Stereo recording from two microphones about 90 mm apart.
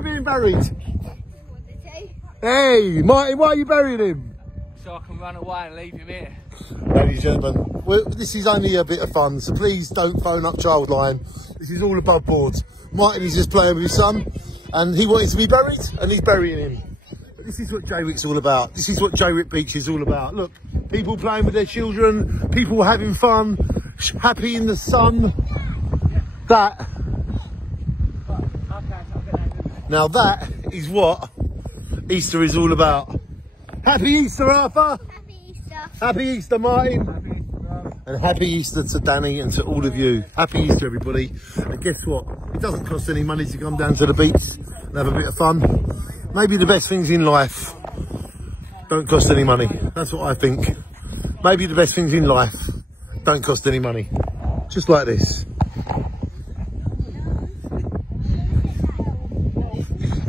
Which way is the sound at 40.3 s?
20° right (ahead or behind).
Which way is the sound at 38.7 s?
30° right (ahead or behind).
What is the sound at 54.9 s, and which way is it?
Speech, 15° right (ahead or behind).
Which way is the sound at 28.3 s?
20° right (ahead or behind).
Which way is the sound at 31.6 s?
20° right (ahead or behind).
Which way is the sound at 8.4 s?
45° right (ahead or behind).